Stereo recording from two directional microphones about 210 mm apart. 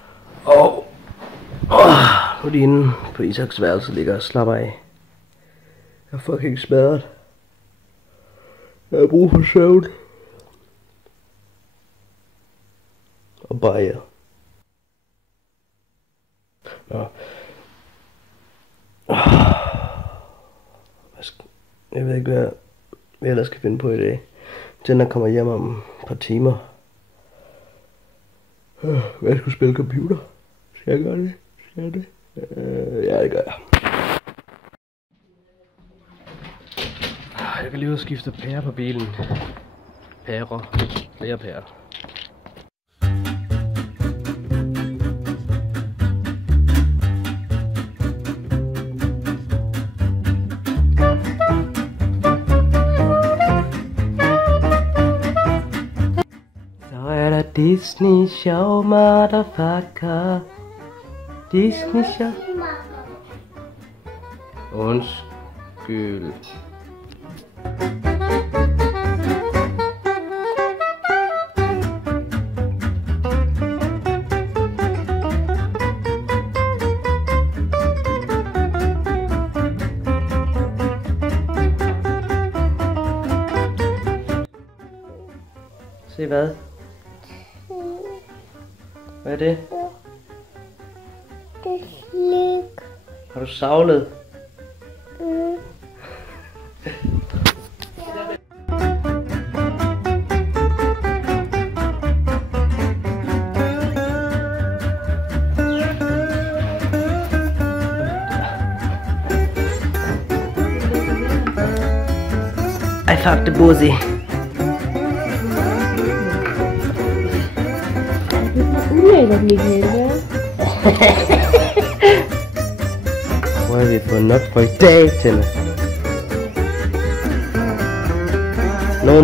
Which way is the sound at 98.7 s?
Centre (ahead or behind).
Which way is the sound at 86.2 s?
Centre (ahead or behind).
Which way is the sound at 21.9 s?
25° left (ahead or behind).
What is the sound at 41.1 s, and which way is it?
Speech, 10° left (ahead or behind).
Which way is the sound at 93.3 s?
Centre (ahead or behind).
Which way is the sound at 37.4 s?
5° left (ahead or behind).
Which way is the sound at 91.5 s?
10° left (ahead or behind).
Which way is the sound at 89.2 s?
5° right (ahead or behind).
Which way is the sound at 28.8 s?
15° left (ahead or behind).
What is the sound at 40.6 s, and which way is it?
Speech, 25° left (ahead or behind).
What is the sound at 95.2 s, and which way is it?
Music, 10° left (ahead or behind).